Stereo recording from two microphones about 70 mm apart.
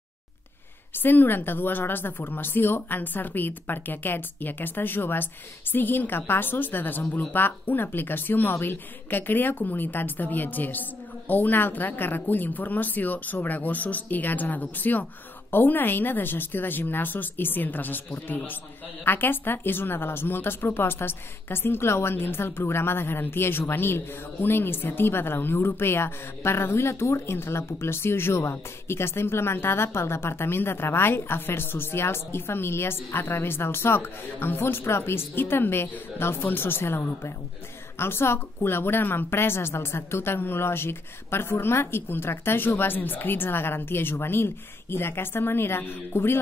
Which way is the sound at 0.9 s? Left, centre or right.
Left.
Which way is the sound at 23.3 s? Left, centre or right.
Left.